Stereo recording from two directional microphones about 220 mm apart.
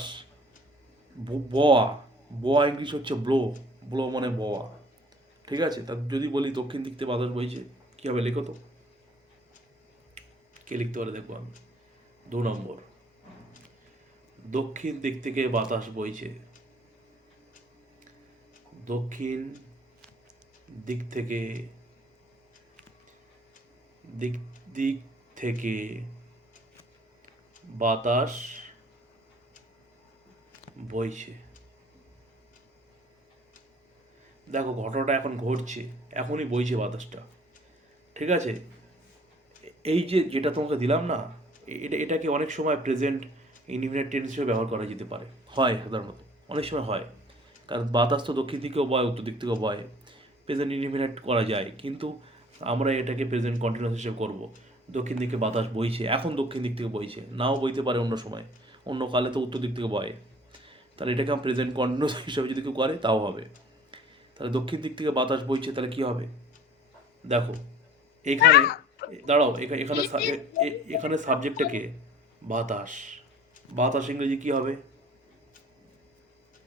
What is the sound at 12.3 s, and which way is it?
A man's voice, 35° right (ahead or behind).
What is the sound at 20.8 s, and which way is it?
Speech, 35° right (ahead or behind).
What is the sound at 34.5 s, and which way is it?
Speech, 35° right (ahead or behind).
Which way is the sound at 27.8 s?
35° right (ahead or behind).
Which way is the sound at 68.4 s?
50° left (ahead or behind).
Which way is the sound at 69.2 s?
30° right (ahead or behind).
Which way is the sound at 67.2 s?
25° right (ahead or behind).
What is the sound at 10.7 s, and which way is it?
A man's voice, 35° right (ahead or behind).